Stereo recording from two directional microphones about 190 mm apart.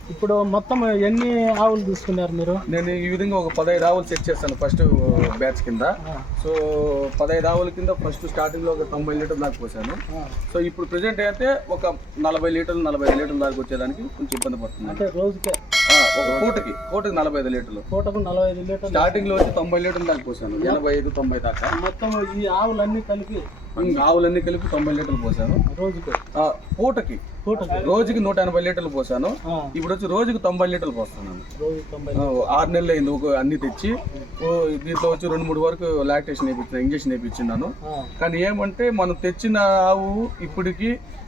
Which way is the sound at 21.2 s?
30° left (ahead or behind).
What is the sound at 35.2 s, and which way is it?
Speech, 5° right (ahead or behind).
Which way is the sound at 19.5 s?
50° left (ahead or behind).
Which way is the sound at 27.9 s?
5° right (ahead or behind).